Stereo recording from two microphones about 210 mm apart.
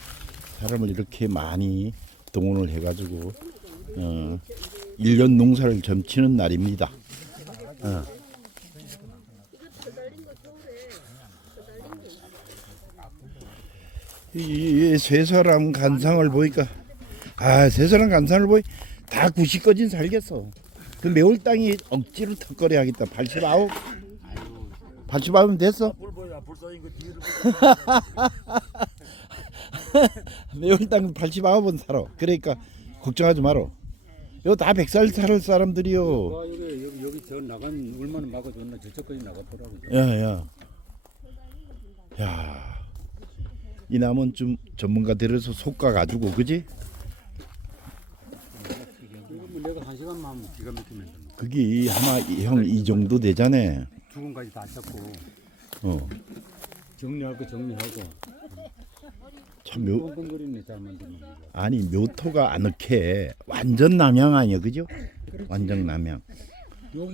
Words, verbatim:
사람을 이렇게 많이 동원을 해가지고 어, 일 년 농사를 점치는 날입니다. 어. 이 세 사람 간상을 보니까 아, 세 사람 간상을 보니 다 구십 거진 살겠어. 그 매울 땅이 억지로 턱걸이 하겠다. 팔십구? 팔십구면 됐어? 매울 땅 팔십구 번 살아. 그러니까 걱정하지 마라. 이거 다 백 살 살 사람들이요. 아, 여기, 여기, 여기 저 나간 얼마나 막아줬나 저쪽까지 나갔더라고. 야, 야. 야. 이 나무는 좀 전문가 들여서 솎아가지고, 그지? 내가 한 시간만 하면 기가 막히면 그게 아마 형 이 정도 되잖아. 두 군까지 다 잡고. 어. 정리할 거 정리하고. 참 묘. 뻥뻥거리네 잘 만드는 거. 아니 묘토가 아늑해. 완전 남양 아니야, 그죠? 그렇지. 완전 남양.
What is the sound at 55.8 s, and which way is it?
Speech, 50° right (ahead or behind).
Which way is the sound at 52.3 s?
35° right (ahead or behind).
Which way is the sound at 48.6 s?
50° right (ahead or behind).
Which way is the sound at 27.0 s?
20° right (ahead or behind).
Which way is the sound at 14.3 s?
30° right (ahead or behind).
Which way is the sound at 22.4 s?
40° right (ahead or behind).